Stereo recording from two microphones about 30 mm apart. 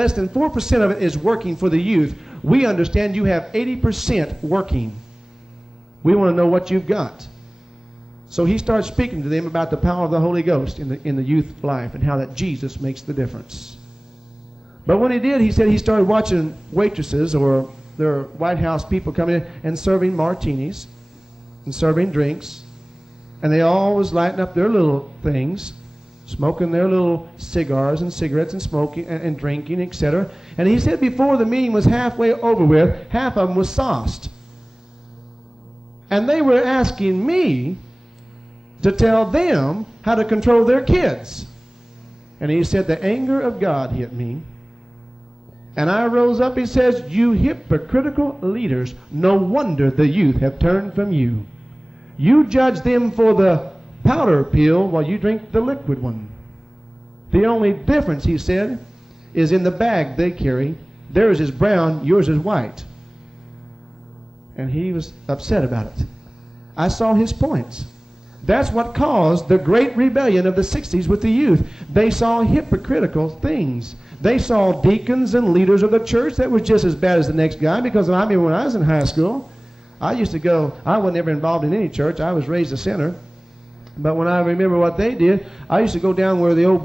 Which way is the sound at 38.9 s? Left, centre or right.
Centre.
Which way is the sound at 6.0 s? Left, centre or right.
Centre.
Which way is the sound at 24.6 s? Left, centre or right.
Centre.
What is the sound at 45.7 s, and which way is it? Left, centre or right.
A man's voice, centre.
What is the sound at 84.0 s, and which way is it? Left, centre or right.
A man's voice, centre.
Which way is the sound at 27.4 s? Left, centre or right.
Centre.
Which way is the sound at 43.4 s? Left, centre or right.
Centre.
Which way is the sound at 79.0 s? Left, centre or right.
Centre.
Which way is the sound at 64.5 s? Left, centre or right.
Centre.